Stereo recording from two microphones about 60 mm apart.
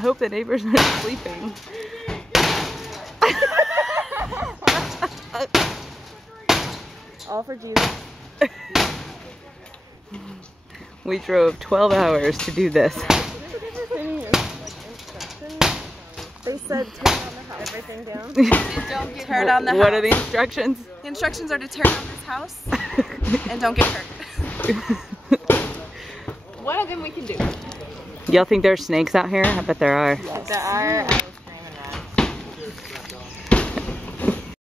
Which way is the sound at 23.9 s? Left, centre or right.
Centre.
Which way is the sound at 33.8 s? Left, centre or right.
Left.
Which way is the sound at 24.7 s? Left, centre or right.
Centre.